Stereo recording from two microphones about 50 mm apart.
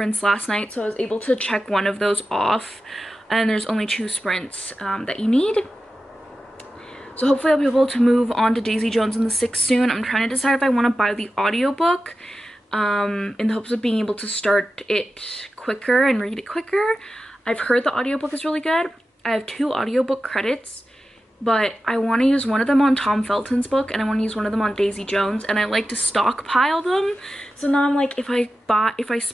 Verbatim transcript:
last night, so I was able to check one of those off, and there's only two sprints um, that you need. So hopefully I'll be able to move on to Daisy Jones and the Six soon. I'm trying to decide if I want to buy the audiobook um, in the hopes of being able to start it quicker and read it quicker. I've heard the audiobook is really good. I have two audiobook credits, but I want to use one of them on Tom Felton's book and I want to use one of them on Daisy Jones, and I like to stockpile them. So now I'm like, if I buy, if I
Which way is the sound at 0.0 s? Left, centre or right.
Centre.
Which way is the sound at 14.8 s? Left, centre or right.
Centre.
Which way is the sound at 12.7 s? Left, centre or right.
Centre.